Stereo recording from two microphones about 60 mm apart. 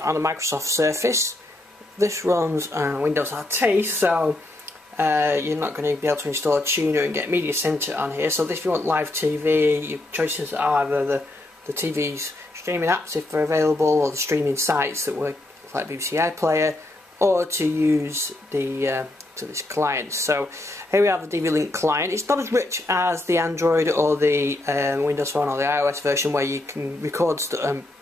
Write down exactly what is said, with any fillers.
on the Microsoft Surface. This runs on Windows R T, so uh, you're not going to be able to install a tuner and get Media Center on here. So if you want live T V, your choices are either the, the T V's streaming apps if they're available, or the streaming sites that work like B B C iPlayer, or to use the uh, to this client. So here we have the D V Link client. It's not as rich as the Android or the um, Windows Phone or the iOS version, where you can record um,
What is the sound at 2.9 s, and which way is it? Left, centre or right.
Speech, right.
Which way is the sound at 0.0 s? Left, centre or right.
Right.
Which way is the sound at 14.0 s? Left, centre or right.
Right.